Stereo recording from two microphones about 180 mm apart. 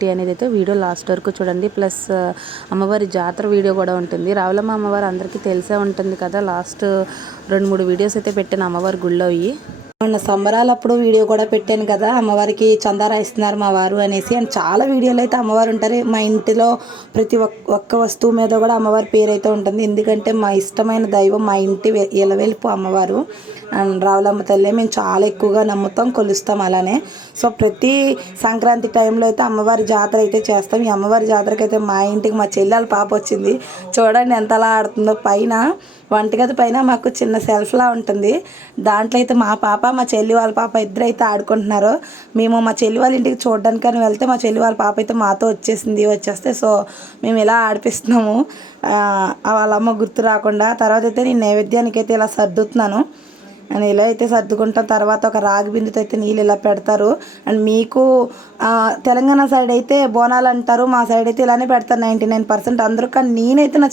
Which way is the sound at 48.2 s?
Centre (ahead or behind).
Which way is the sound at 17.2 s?
30° right (ahead or behind).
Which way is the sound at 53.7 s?
20° right (ahead or behind).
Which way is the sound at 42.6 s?
10° right (ahead or behind).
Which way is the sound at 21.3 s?
20° right (ahead or behind).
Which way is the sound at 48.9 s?
25° right (ahead or behind).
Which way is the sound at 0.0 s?
20° right (ahead or behind).